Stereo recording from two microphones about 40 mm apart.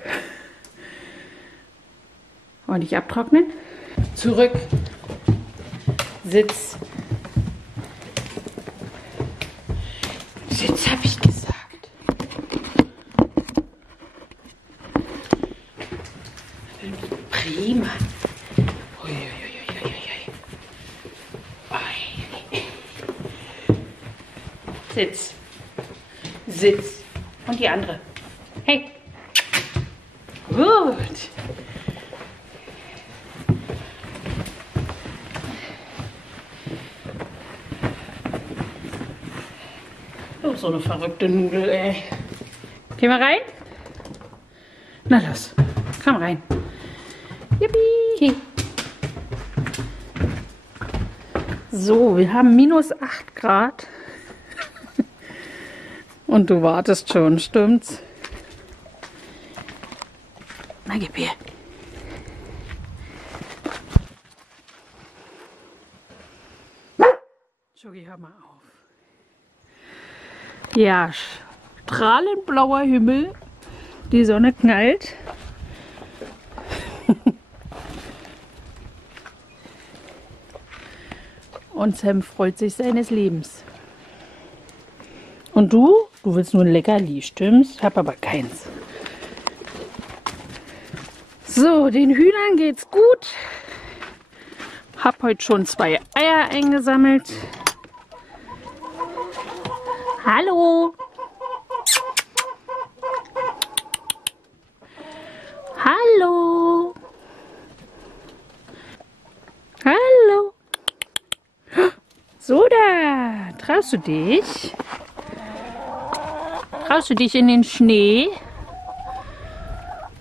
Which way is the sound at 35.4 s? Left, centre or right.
Centre.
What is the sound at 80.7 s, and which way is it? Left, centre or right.
Speech, centre.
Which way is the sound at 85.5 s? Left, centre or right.
Centre.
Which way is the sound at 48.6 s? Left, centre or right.
Right.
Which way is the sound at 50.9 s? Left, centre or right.
Centre.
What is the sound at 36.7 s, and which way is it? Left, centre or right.
Boat, centre.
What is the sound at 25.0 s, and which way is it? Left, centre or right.
A woman's voice, centre.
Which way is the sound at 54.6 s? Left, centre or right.
Centre.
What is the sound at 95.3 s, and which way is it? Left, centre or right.
Speech, left.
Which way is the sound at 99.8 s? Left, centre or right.
Left.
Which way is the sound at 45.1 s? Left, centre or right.
Centre.